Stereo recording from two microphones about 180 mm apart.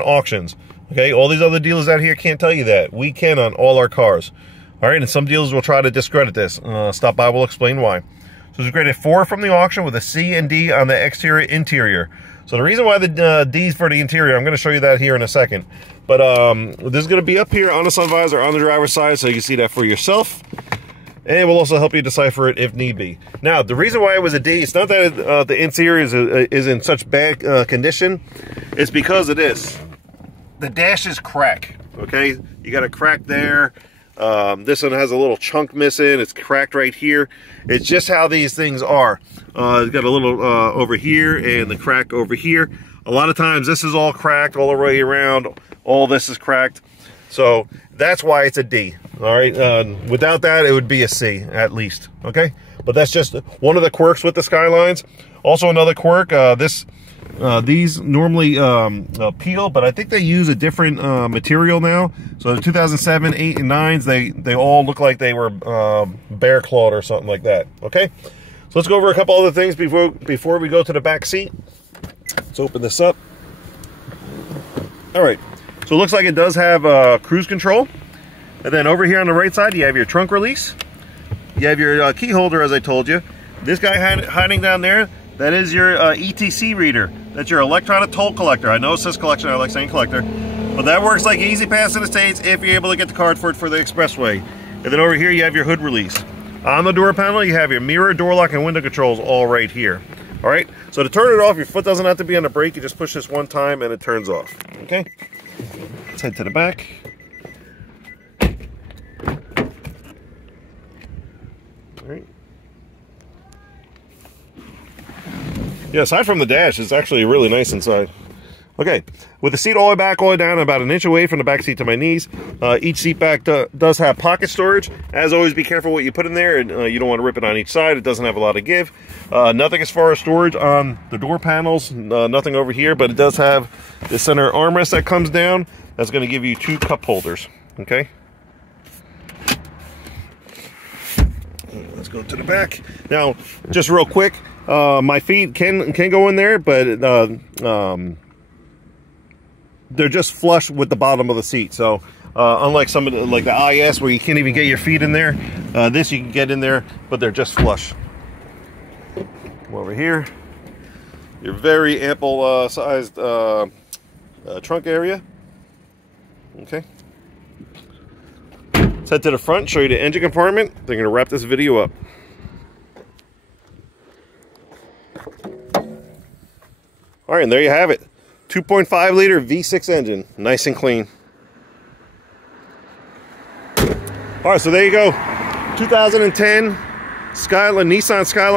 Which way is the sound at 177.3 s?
5° right (ahead or behind).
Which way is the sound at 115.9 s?
40° right (ahead or behind).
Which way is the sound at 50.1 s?
25° right (ahead or behind).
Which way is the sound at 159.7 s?
10° right (ahead or behind).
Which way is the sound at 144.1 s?
15° right (ahead or behind).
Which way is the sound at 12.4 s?
25° right (ahead or behind).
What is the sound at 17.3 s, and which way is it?
Speech, 45° right (ahead or behind).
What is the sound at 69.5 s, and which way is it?
Speech, 70° right (ahead or behind).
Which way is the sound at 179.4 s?
20° right (ahead or behind).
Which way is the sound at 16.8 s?
20° right (ahead or behind).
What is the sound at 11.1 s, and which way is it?
Speech, 10° right (ahead or behind).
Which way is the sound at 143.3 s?
40° right (ahead or behind).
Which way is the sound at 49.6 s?
50° right (ahead or behind).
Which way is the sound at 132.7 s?
30° right (ahead or behind).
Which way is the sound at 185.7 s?
25° right (ahead or behind).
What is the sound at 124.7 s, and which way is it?
Speech, 15° left (ahead or behind).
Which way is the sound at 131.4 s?
30° right (ahead or behind).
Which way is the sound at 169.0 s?
Centre (ahead or behind).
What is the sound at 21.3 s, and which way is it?
Speech, 45° right (ahead or behind).